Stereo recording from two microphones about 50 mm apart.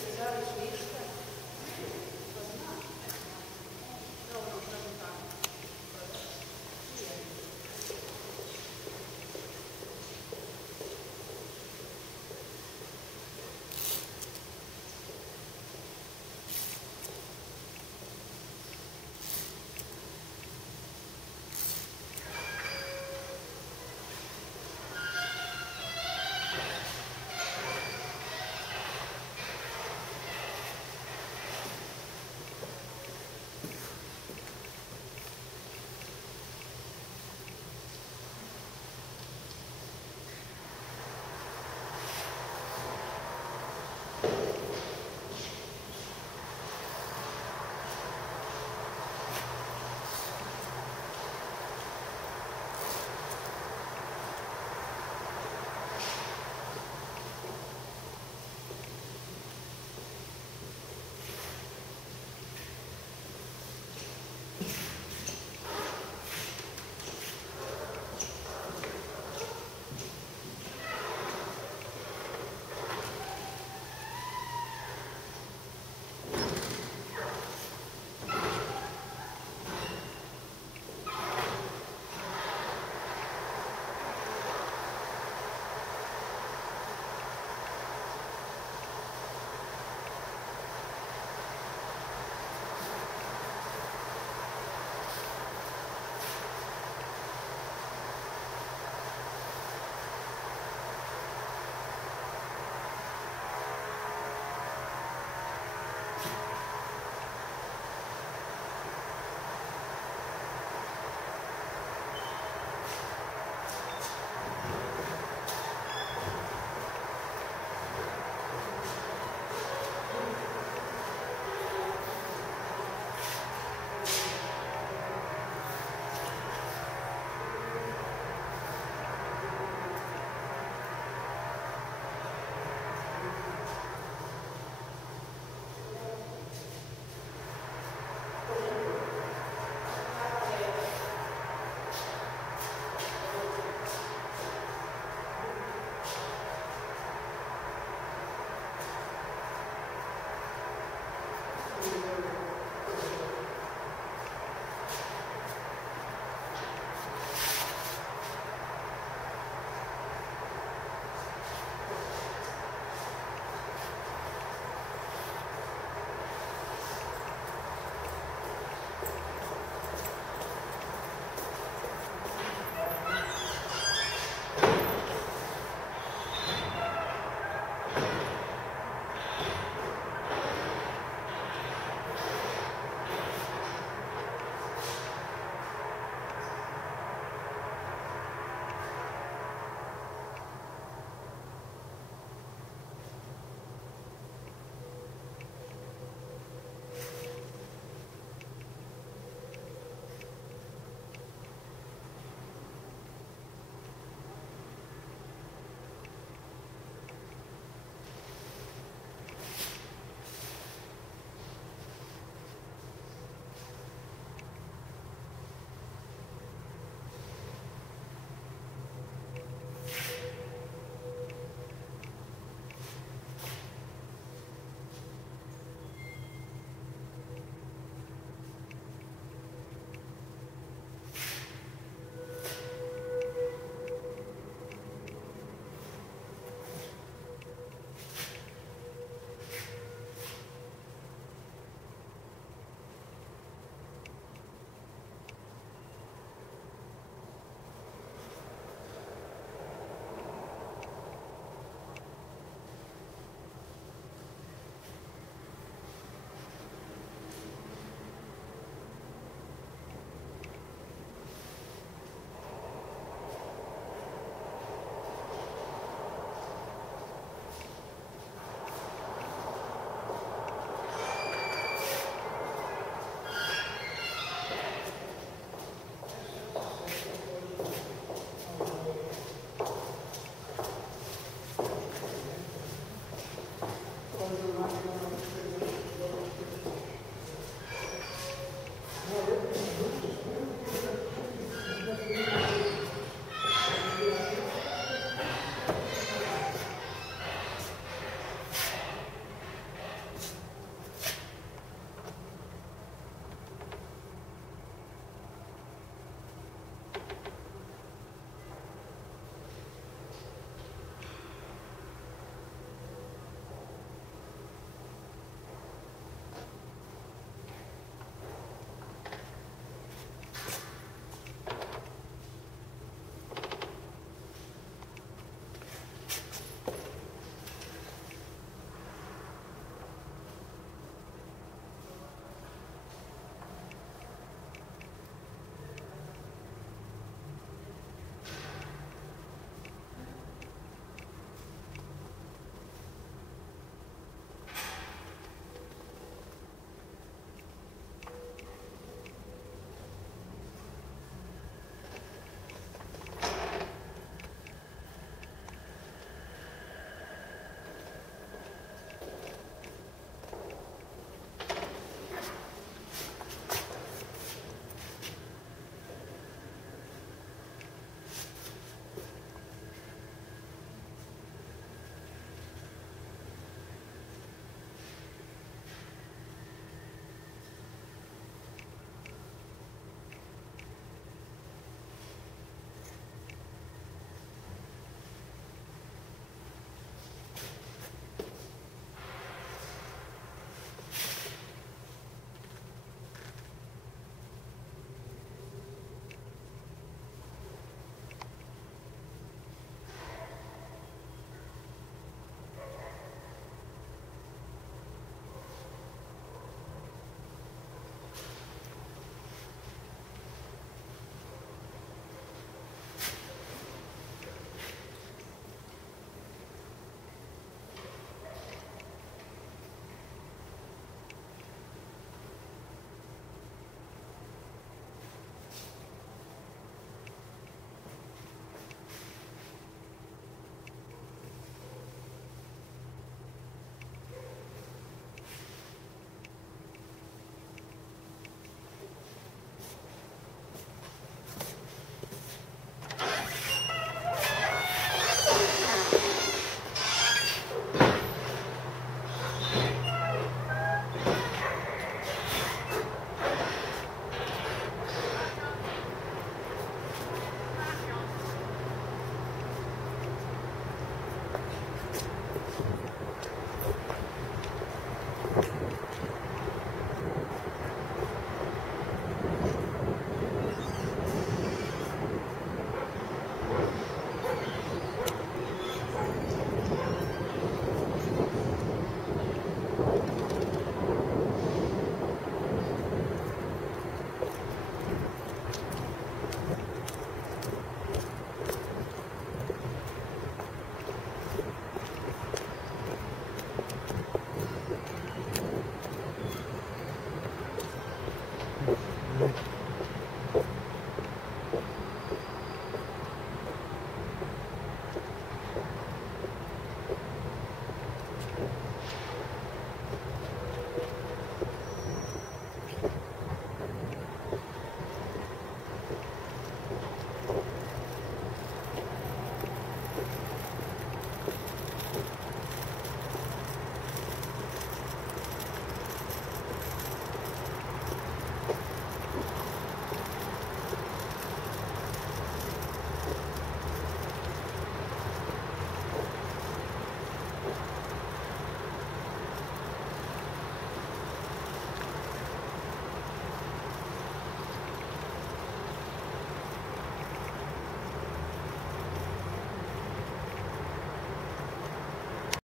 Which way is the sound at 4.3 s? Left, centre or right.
Centre.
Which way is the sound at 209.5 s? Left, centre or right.
Centre.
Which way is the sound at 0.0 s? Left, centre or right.
Centre.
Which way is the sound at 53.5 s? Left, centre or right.
Centre.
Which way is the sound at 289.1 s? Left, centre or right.
Centre.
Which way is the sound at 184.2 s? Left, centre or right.
Centre.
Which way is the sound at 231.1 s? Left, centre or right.
Centre.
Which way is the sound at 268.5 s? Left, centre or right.
Centre.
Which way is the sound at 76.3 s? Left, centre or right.
Right.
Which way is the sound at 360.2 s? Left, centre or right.
Centre.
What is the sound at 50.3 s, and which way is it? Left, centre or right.
Vehicle, centre.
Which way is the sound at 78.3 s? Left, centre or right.
Centre.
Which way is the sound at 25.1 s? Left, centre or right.
Centre.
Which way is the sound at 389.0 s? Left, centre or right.
Centre.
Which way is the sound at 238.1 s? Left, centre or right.
Centre.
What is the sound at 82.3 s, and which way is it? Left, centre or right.
Vehicle, centre.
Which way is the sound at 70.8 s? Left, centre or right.
Centre.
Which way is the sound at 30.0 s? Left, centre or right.
Centre.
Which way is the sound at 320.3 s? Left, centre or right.
Centre.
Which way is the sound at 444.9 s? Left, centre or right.
Right.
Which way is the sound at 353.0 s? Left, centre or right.
Centre.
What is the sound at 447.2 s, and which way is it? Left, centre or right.
Cupboard open or close, centre.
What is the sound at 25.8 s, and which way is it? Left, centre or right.
Music, centre.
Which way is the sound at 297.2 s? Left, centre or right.
Centre.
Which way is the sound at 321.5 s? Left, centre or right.
Centre.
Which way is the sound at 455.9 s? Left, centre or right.
Centre.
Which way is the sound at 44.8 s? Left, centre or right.
Centre.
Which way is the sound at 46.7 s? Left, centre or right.
Centre.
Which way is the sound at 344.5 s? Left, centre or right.
Centre.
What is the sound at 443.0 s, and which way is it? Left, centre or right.
Music, centre.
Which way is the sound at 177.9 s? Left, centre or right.
Centre.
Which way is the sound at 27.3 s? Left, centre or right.
Centre.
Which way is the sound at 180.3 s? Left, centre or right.
Centre.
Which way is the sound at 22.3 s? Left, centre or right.
Centre.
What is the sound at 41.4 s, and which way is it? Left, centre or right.
Vehicle, centre.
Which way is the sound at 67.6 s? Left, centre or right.
Centre.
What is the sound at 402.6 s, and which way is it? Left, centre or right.
Bow-wow, centre.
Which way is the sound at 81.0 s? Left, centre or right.
Right.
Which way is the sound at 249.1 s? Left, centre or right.
Centre.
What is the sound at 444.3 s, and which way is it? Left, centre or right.
Music, centre.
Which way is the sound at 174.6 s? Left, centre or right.
Centre.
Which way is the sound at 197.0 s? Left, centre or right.
Centre.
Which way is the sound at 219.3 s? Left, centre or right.
Centre.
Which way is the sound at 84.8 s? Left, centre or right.
Centre.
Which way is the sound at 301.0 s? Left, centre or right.
Centre.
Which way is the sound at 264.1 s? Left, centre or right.
Centre.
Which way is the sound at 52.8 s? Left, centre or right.
Centre.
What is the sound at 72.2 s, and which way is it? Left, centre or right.
Vehicle, right.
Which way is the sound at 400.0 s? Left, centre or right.
Centre.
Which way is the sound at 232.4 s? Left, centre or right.
Centre.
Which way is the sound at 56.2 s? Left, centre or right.
Centre.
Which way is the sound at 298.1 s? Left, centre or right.
Centre.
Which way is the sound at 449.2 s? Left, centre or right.
Centre.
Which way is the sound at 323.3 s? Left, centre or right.
Right.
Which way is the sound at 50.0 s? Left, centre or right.
Centre.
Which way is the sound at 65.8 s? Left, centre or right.
Centre.